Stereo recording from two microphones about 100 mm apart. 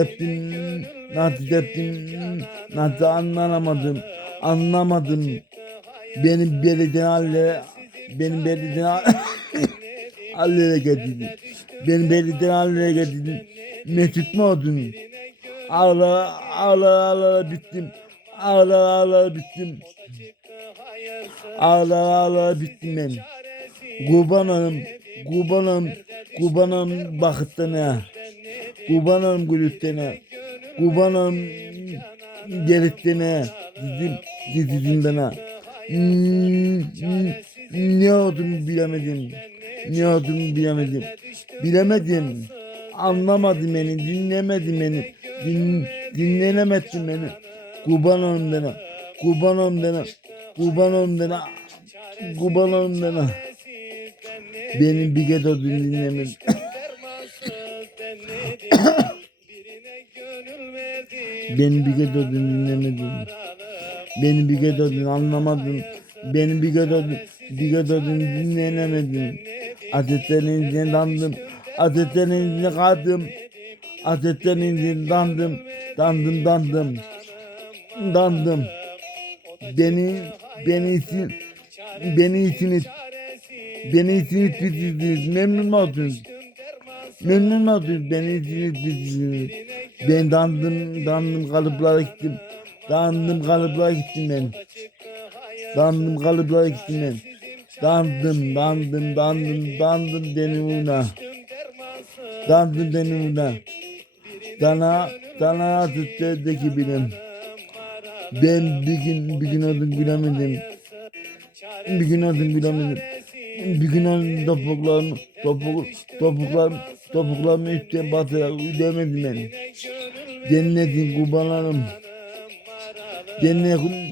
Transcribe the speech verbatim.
Ettin, nasıl ettin, nasıl anlamadım, anlamadım. Benim belediye halle, benim belediye hallere getirdin. Benim belediye hallere getirdin. Mesut mu oldun? Ağla, ağla, ağla bittim. Ağla, ağla bittim. Ağla, ağla bittim ben. Kurban Hanım, Kurban Hanım, Kurban Hanım bakıttana. Kurban Hanım gülüttene. Kurban Hanım gelittene. Dizim, dizim bana. Hmm, hmm, ne olduğumu bilemedim. Ne olduğumu bilemedim. Bilemedim. Anlamadım beni, dinlemedim beni. Din, dinlenemedin beni. Kurban Hanım bana. Kurban Hanım bana. Kurban Hanım bana. Kurban Hanım bana. Benim bir kez olduğunu dinlemedim. Benim bir kez olduğunu dinlemedim. Benim bir kez olduğunu anlamadım. Benim bir kez olduğunu, bir kez olduğunu dinleyemedim. Adetlerin içine dandım. Adetlerin içine kaldım. Adetlerin içine dandım. Dandım, dandım. Dandım. Beni, beni için, beni için, beni için bitirdiniz. Memnun mu oldunuz? Memnun mu oldunuz? Beni için bitirdiniz. Ben dandım, dandım kalıplara gittim. Dandım kalıplara gittim ben. Dandım kalıplara gittim ben. Dandım, dandım, dandım, dandım denimuna. Dandım denimuna. Dana, dana atıttaki bilim. Ben bir gün, bir gün oldum gülemedim. Bir gün oldum gülemedim. Bir gün oldum topuklarımı, topuk, topuklarımı, topuklarımı üstten batırarak üdemedim ben. Cennetin kurbanlarım. Cennet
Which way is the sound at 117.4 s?
50° left (ahead or behind).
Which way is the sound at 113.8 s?
50° left (ahead or behind).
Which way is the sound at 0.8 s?
45° left (ahead or behind).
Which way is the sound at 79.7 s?
45° left (ahead or behind).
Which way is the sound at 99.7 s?
50° left (ahead or behind).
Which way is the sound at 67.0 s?
20° right (ahead or behind).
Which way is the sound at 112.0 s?
50° left (ahead or behind).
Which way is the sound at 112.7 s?
20° right (ahead or behind).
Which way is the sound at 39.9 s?
45° left (ahead or behind).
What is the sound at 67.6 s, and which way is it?
Speech, 55° left (ahead or behind).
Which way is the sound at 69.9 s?
50° left (ahead or behind).